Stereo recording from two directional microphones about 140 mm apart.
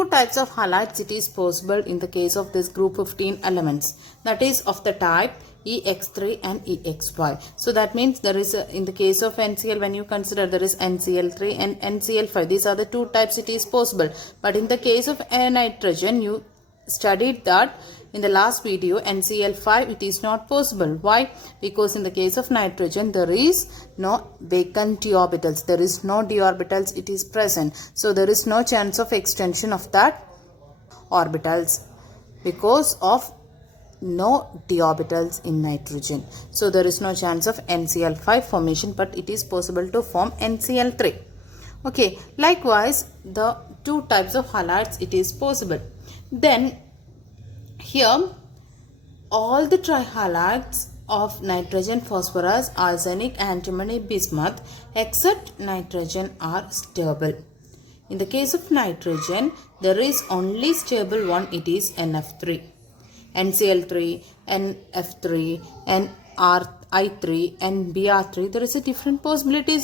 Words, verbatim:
Two types of halide city is possible in the case of this group fifteen elements, that is of the type E X three and E X Y. So that means there is a, in the case of N C L, when you consider there is N C L three and N C L five, these are the two types it is possible. But in the case of nitrogen, you studied that in the last video, N C L five, it is not possible. Why? Because in the case of nitrogen, there is no vacant d orbitals. There is no d orbitals, it is present. So there is no chance of extension of that orbitals because of no d orbitals in nitrogen. So there is no chance of N C L five formation, but it is possible to form N C L three. Okay, likewise, the two types of halides, it is possible. Then here, all the trihalides of nitrogen, phosphorus, arsenic, antimony, bismuth except nitrogen are stable. In the case of nitrogen, there is only stable one, it is N F three. N C L three, N F three, N R I three and B R three, there is a different possibilities.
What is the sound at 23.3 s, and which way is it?
A woman's voice, 30° left (ahead or behind).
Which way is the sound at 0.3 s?
25° left (ahead or behind).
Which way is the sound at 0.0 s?
20° left (ahead or behind).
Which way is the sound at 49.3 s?
45° left (ahead or behind).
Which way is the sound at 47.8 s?
45° left (ahead or behind).